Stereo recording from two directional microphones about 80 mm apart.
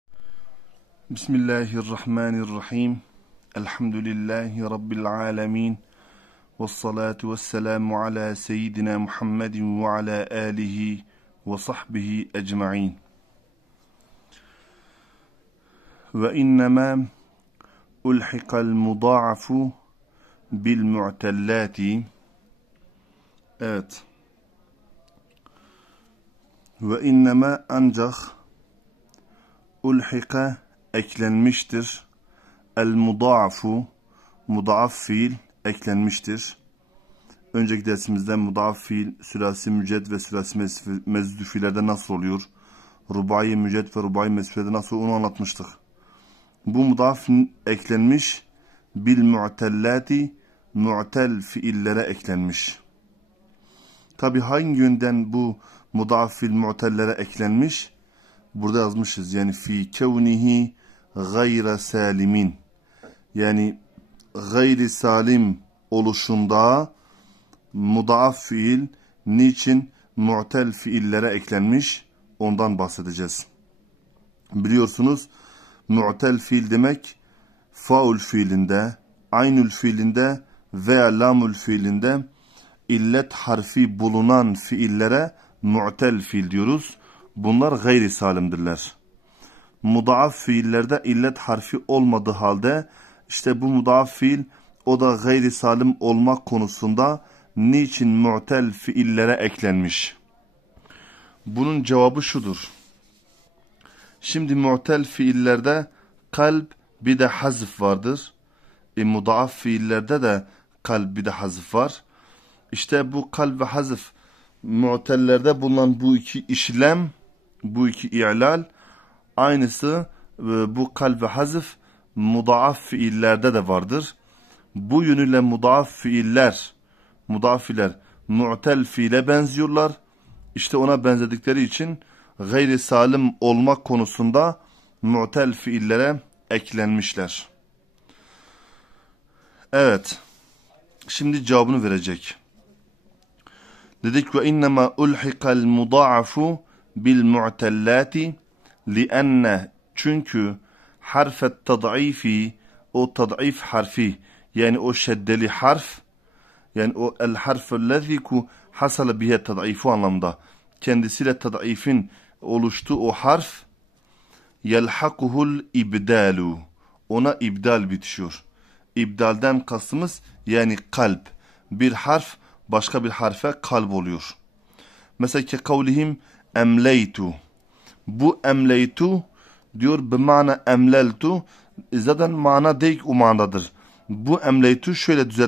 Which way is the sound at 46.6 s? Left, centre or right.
Right.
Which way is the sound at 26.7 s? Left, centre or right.
Right.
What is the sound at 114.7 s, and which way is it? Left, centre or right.
A man's voice, left.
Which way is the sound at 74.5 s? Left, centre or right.
Right.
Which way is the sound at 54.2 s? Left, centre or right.
Right.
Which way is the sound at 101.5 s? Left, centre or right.
Centre.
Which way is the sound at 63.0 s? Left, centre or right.
Right.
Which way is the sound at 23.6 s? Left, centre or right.
Centre.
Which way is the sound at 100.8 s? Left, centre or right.
Right.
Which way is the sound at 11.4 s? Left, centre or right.
Right.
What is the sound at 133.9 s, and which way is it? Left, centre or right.
Speech, right.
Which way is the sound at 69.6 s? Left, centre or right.
Right.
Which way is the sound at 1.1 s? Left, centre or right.
Centre.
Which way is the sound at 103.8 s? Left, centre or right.
Centre.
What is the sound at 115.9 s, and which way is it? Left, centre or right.
Speech, left.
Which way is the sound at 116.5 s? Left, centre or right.
Centre.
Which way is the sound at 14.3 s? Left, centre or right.
Centre.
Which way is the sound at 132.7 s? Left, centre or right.
Centre.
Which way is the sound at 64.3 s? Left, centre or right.
Right.